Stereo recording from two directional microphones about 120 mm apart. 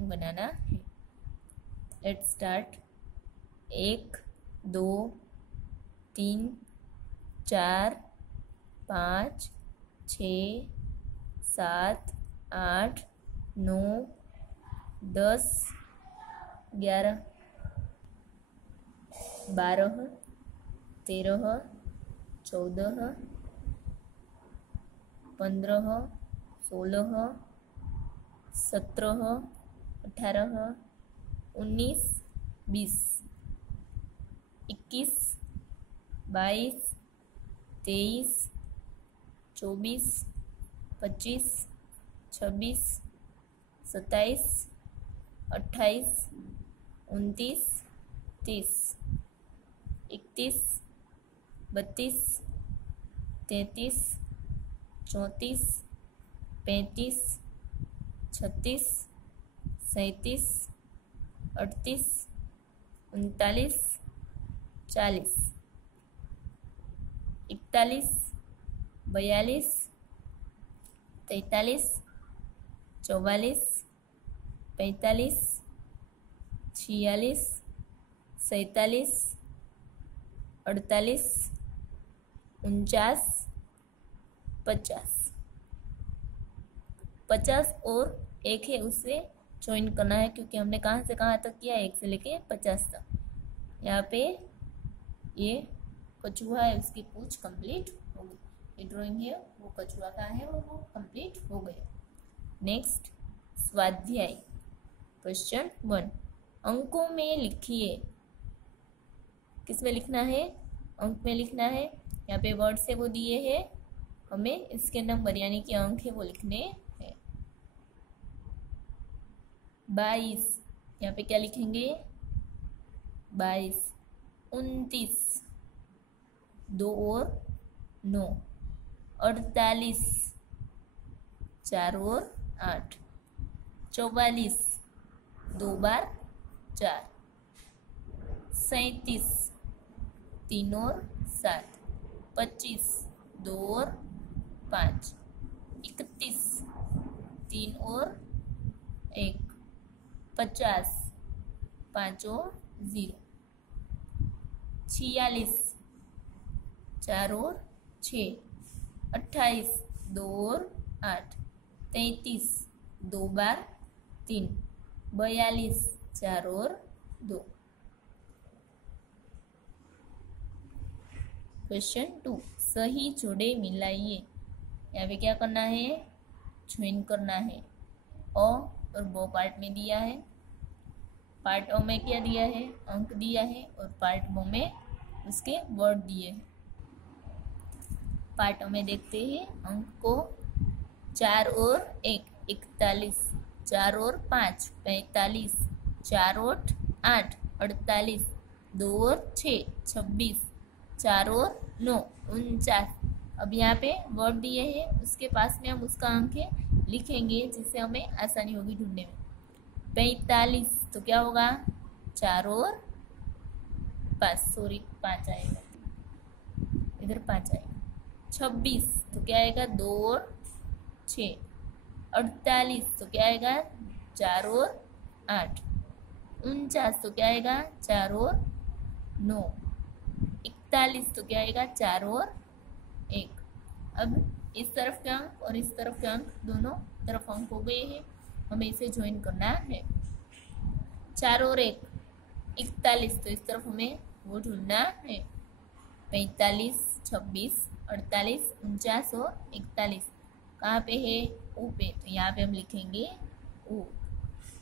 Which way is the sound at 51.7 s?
55° right (ahead or behind).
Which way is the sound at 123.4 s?
55° right (ahead or behind).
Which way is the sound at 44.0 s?
60° right (ahead or behind).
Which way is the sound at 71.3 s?
50° right (ahead or behind).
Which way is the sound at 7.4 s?
35° right (ahead or behind).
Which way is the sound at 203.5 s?
50° right (ahead or behind).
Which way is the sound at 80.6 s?
35° right (ahead or behind).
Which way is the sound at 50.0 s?
55° right (ahead or behind).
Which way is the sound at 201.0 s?
55° right (ahead or behind).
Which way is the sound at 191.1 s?
50° right (ahead or behind).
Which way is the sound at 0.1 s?
35° right (ahead or behind).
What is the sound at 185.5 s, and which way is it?
A woman's voice, 45° right (ahead or behind).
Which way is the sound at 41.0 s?
55° right (ahead or behind).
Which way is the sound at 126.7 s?
50° right (ahead or behind).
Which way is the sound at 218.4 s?
45° right (ahead or behind).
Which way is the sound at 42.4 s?
60° right (ahead or behind).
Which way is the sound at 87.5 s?
40° right (ahead or behind).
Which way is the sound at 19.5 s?
30° right (ahead or behind).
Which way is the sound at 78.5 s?
40° right (ahead or behind).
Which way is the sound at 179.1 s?
50° right (ahead or behind).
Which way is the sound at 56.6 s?
55° right (ahead or behind).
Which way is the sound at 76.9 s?
40° right (ahead or behind).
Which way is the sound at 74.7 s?
45° right (ahead or behind).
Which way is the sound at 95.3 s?
45° right (ahead or behind).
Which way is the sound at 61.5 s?
50° right (ahead or behind).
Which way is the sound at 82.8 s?
40° right (ahead or behind).